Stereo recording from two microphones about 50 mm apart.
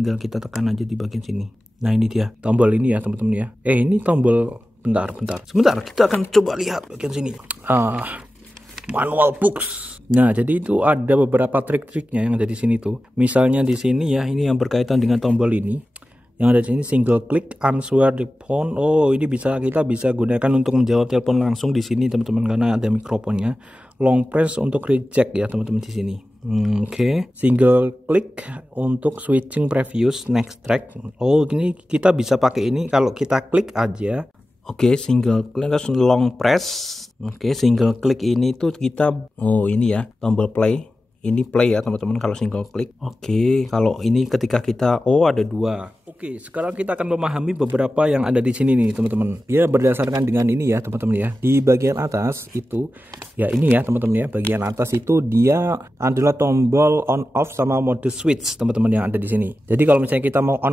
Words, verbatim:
tinggal kita tekan aja di bagian sini. Nah ini dia tombol ini ya teman-teman ya. Eh ini tombol, bentar bentar sebentar, kita akan coba lihat bagian sini. Ah, manual books. Nah, jadi itu ada beberapa trik-triknya yang ada di sini tuh. Misalnya di sini ya, ini yang berkaitan dengan tombol ini. Yang ada di sini single click answer the phone. Oh, ini bisa kita bisa gunakan untuk menjawab telepon langsung di sini teman-teman karena ada mikrofonnya. Long press untuk reject ya teman-teman di sini. Hmm, Oke, okay. Single click untuk switching previous next track. Oh, ini kita bisa pakai ini kalau kita klik aja. Oke, okay, single click terus long press. Oke, okay, single click ini tuh kita, oh ini ya tombol play, ini play ya teman-teman kalau single click. Oke, okay, kalau ini ketika kita, oh ada dua. Oke, okay, sekarang kita akan memahami beberapa yang ada di sini nih teman-teman. Ya berdasarkan dengan ini ya teman-teman ya. Di bagian atas itu, ya ini ya teman-teman ya. Bagian atas itu dia adalah tombol on off sama mode switch teman-teman yang ada di sini. Jadi kalau misalnya kita mau on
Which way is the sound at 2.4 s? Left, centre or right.
Right.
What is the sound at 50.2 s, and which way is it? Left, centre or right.
Speech, right.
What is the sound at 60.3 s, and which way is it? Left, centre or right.
Speech, right.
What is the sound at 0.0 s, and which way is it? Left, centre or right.
Speech, centre.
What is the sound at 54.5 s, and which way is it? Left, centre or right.
Speech, right.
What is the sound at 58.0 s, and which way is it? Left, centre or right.
A man's voice, right.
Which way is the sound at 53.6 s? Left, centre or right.
Right.